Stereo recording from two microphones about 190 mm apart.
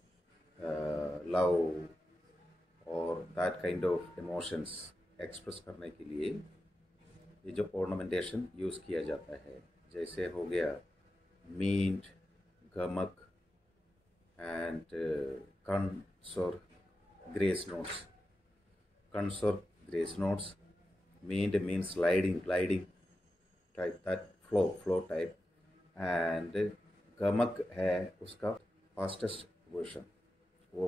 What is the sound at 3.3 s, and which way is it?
Speech, 5° left (ahead or behind).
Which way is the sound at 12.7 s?
5° left (ahead or behind).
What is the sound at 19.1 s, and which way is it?
Speech, 5° left (ahead or behind).